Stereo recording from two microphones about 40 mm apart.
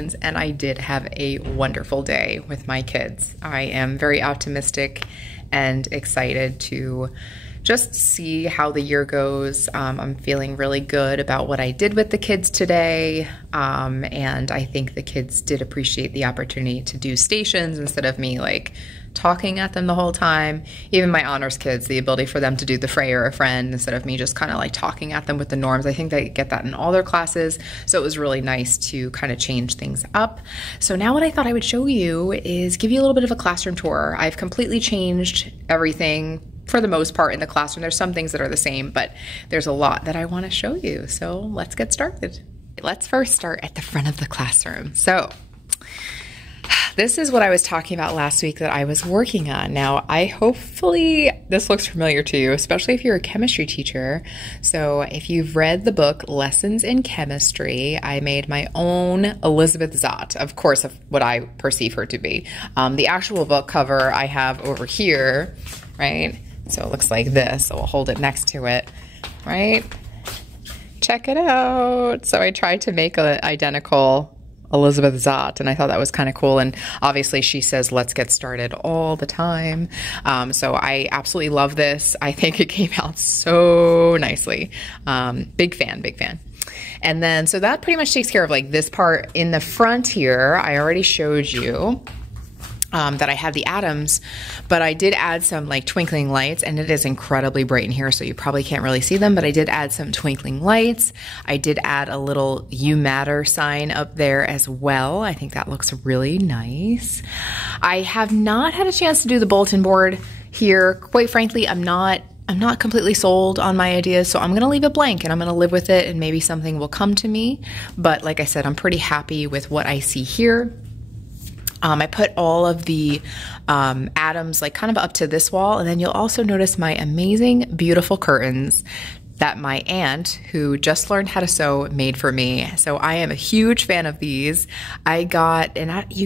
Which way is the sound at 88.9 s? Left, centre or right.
Right.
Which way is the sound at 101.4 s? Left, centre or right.
Centre.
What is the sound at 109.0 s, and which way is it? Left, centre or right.
Speech, right.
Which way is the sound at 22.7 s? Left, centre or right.
Right.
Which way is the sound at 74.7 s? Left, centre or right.
Right.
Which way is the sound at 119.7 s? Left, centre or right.
Centre.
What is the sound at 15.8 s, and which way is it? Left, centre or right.
A woman's voice, right.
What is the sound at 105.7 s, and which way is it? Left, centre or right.
Speech, right.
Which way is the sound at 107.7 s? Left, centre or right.
Right.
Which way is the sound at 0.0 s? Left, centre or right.
Right.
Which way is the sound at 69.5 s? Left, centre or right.
Right.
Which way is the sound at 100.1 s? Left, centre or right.
Centre.